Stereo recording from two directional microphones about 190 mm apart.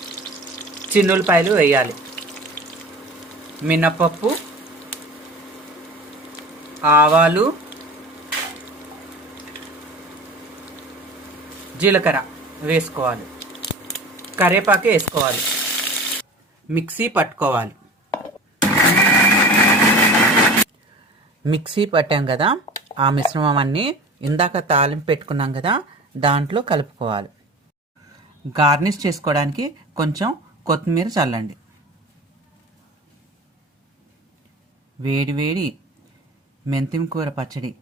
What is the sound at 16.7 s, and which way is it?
Speech, 10° right (ahead or behind).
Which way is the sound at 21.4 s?
25° right (ahead or behind).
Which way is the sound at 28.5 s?
20° right (ahead or behind).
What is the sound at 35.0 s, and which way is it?
A woman's voice, 20° right (ahead or behind).